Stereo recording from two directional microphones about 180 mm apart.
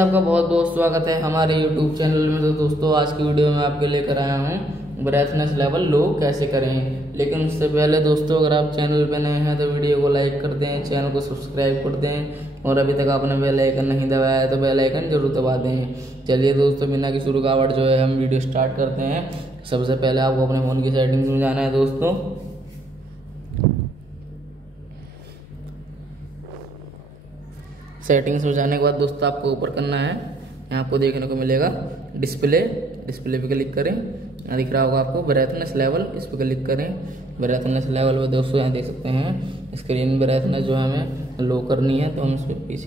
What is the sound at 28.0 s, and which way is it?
A man's voice, 45° right (ahead or behind).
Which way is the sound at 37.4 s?
45° right (ahead or behind).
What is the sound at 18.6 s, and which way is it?
Speech, 50° right (ahead or behind).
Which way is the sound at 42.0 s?
40° right (ahead or behind).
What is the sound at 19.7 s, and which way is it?
A man's voice, 25° right (ahead or behind).